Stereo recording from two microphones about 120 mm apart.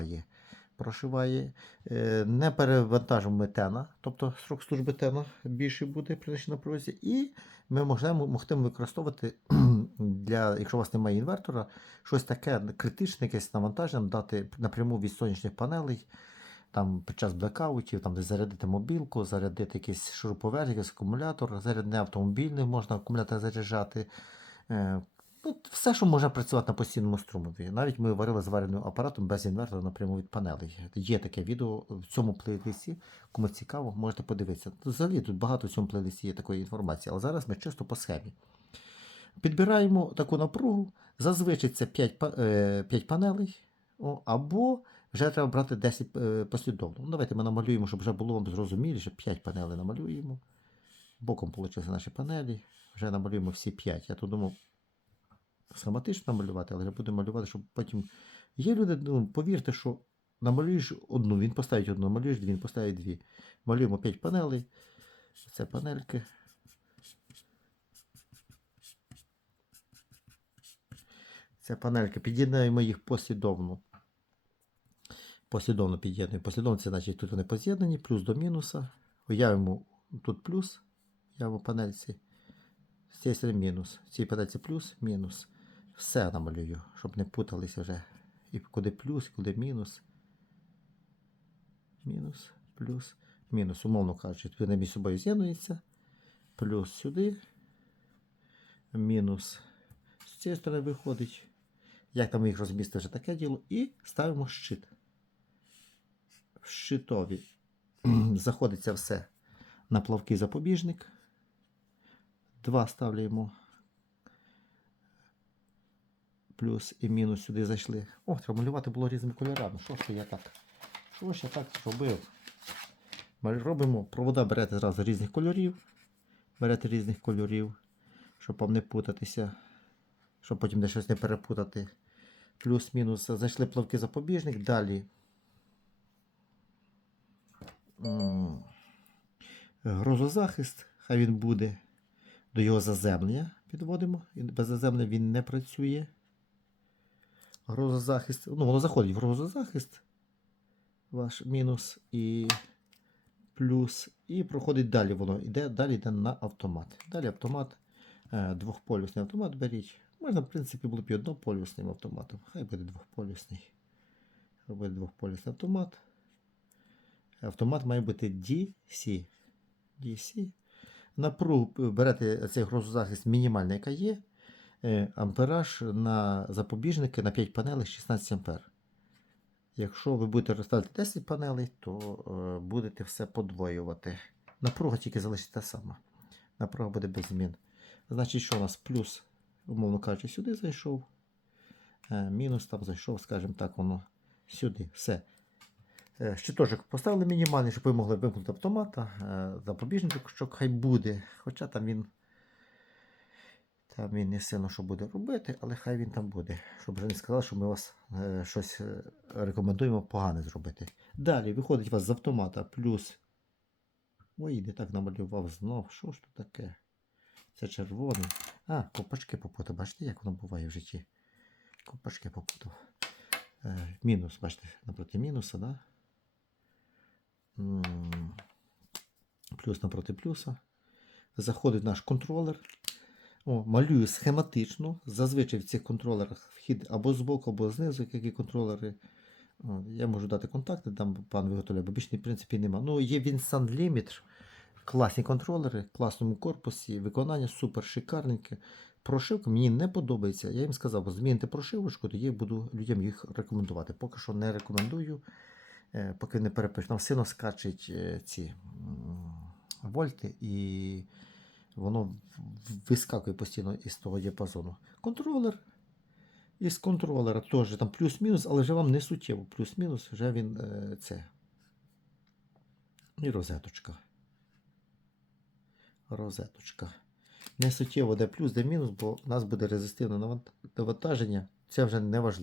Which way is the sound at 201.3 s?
20° left (ahead or behind).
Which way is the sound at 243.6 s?
15° left (ahead or behind).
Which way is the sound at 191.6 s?
65° left (ahead or behind).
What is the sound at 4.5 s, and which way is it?
Speech, centre (ahead or behind).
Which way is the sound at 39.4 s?
55° left (ahead or behind).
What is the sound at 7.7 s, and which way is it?
Speech, 30° left (ahead or behind).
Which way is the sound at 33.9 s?
50° left (ahead or behind).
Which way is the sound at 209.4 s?
5° left (ahead or behind).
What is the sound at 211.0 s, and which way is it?
Speech, 60° left (ahead or behind).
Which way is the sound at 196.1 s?
20° left (ahead or behind).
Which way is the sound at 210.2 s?
25° left (ahead or behind).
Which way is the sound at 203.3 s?
Centre (ahead or behind).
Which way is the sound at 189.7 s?
75° left (ahead or behind).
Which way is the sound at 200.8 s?
30° left (ahead or behind).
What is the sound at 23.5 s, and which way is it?
A woman's voice, 35° left (ahead or behind).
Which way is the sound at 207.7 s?
30° left (ahead or behind).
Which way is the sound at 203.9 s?
25° left (ahead or behind).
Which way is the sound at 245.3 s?
30° left (ahead or behind).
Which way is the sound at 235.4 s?
65° left (ahead or behind).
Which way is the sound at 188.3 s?
60° left (ahead or behind).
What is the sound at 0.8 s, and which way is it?
Speech, 25° left (ahead or behind).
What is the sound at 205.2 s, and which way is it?
Speech, 10° left (ahead or behind).